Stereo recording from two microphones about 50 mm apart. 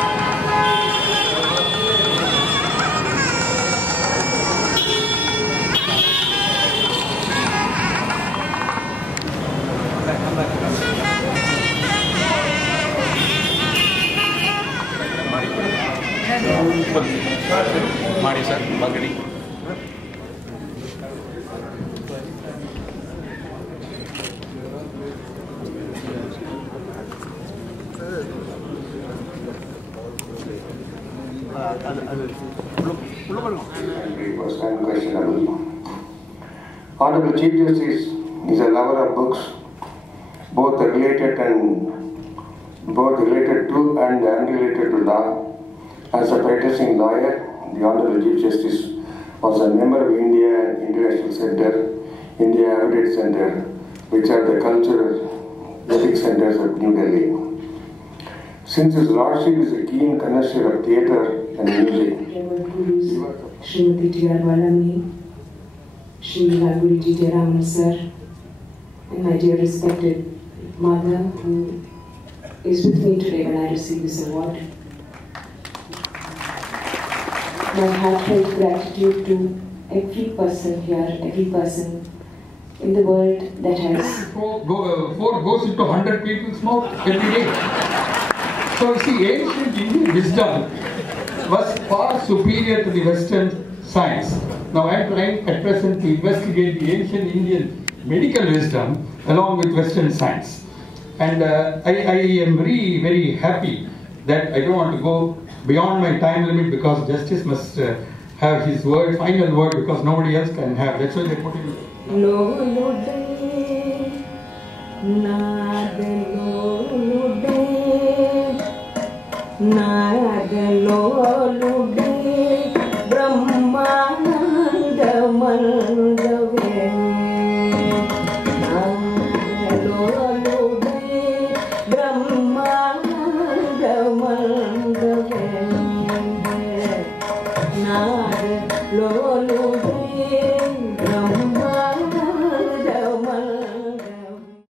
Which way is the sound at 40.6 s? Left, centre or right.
Centre.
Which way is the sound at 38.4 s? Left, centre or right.
Centre.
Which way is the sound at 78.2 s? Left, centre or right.
Centre.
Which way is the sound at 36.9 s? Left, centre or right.
Centre.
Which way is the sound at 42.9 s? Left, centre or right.
Centre.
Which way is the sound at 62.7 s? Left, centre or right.
Centre.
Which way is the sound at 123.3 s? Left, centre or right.
Left.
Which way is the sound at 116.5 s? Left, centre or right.
Left.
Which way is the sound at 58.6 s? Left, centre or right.
Centre.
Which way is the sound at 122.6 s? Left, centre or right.
Left.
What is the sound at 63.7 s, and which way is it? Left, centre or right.
Speech, centre.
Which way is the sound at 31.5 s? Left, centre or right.
Left.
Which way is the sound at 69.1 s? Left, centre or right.
Centre.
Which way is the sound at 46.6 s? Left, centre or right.
Centre.